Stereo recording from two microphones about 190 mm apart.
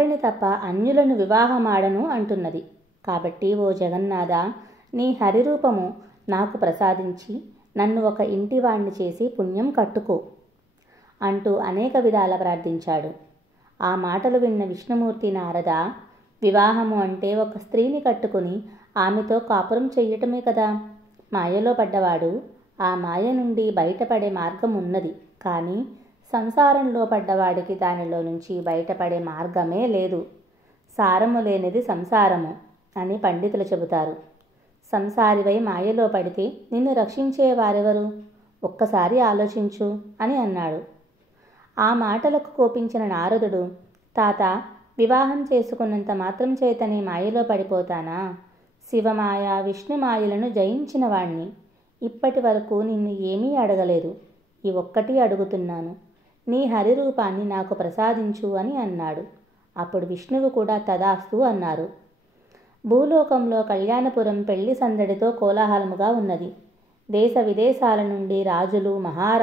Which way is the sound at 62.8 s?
15° right (ahead or behind).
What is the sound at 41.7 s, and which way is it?
A woman's voice, 15° right (ahead or behind).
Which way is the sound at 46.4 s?
15° right (ahead or behind).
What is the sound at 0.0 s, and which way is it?
A woman's voice, 15° right (ahead or behind).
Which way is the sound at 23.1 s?
20° right (ahead or behind).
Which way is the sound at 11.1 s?
20° right (ahead or behind).